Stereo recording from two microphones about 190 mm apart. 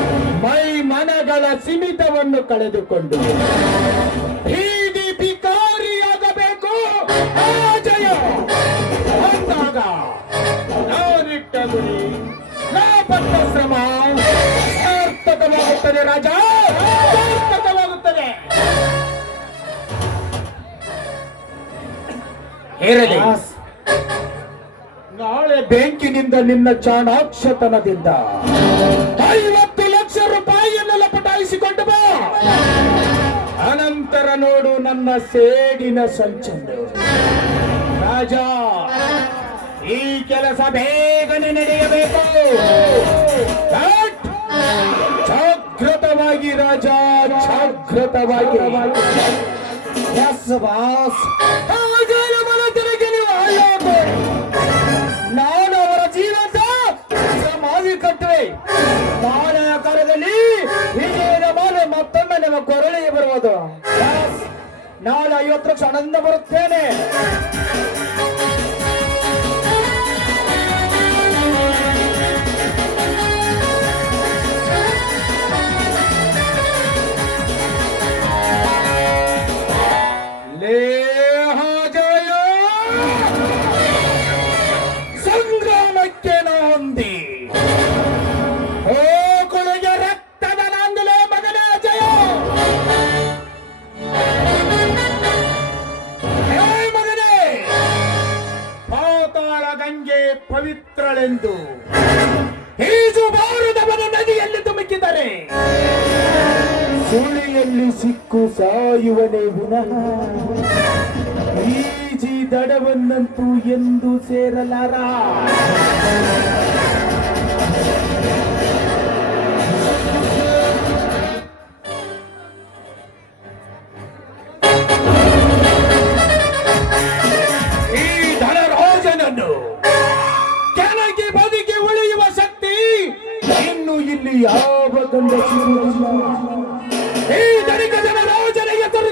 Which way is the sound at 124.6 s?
30° right (ahead or behind).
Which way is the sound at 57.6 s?
45° left (ahead or behind).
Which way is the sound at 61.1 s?
45° left (ahead or behind).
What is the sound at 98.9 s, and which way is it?
Music, 55° left (ahead or behind).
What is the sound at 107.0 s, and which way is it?
Music, 45° left (ahead or behind).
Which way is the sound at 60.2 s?
50° left (ahead or behind).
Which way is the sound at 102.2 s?
50° left (ahead or behind).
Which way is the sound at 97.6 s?
25° right (ahead or behind).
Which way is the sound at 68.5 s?
25° right (ahead or behind).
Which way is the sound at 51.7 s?
50° left (ahead or behind).